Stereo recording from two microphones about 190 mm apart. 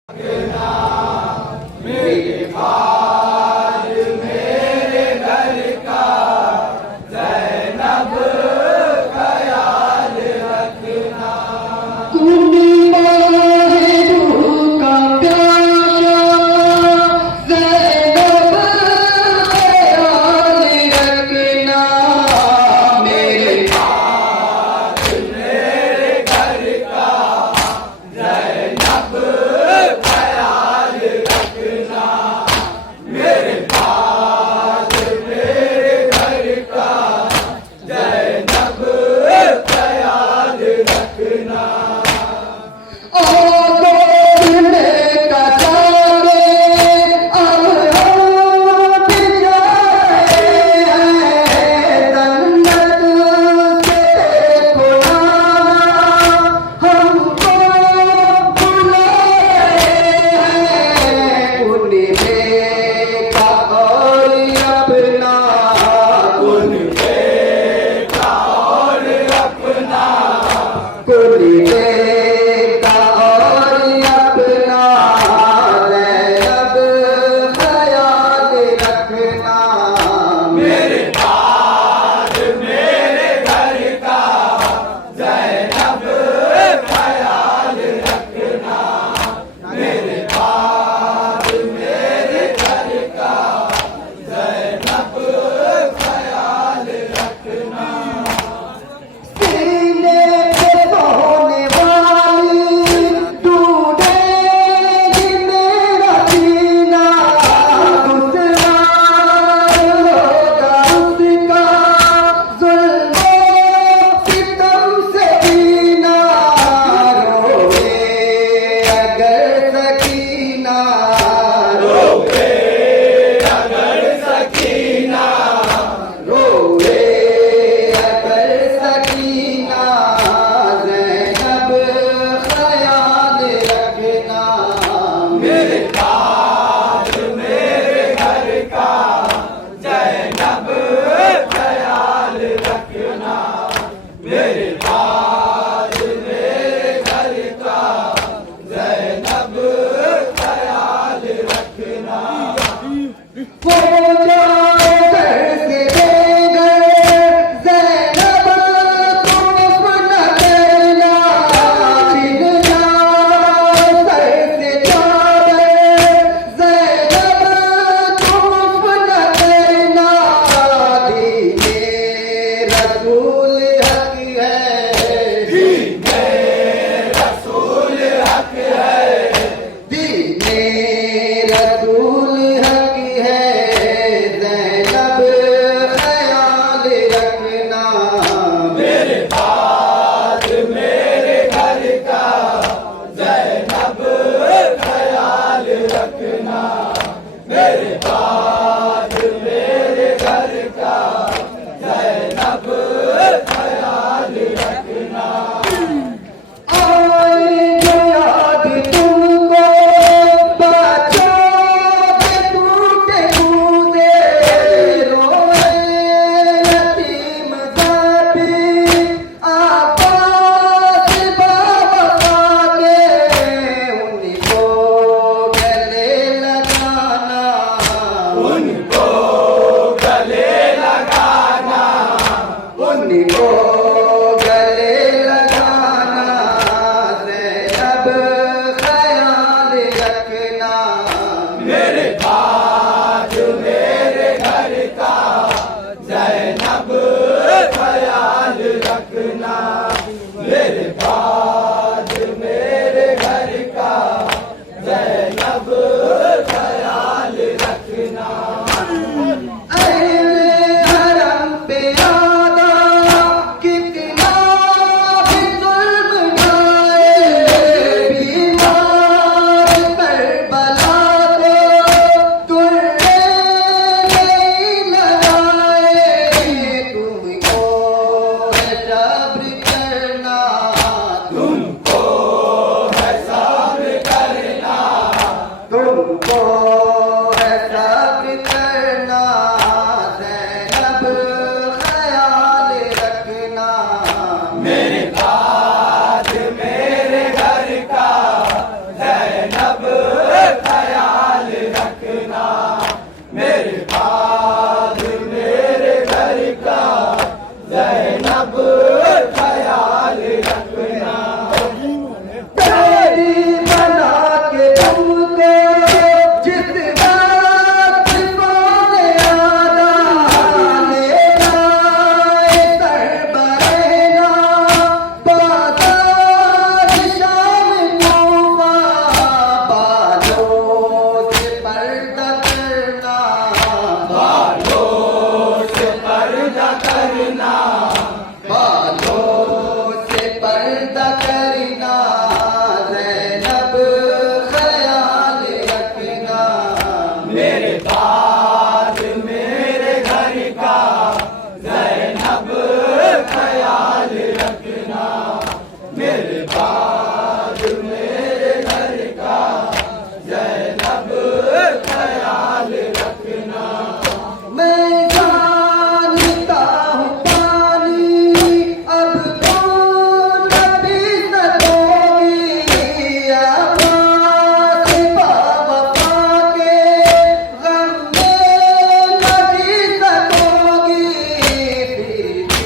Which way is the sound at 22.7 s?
45° right (ahead or behind).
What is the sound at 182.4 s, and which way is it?
Music, 55° right (ahead or behind).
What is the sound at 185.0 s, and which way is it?
Music, 55° right (ahead or behind).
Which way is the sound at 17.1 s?
45° right (ahead or behind).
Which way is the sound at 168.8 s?
55° right (ahead or behind).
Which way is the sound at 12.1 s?
40° right (ahead or behind).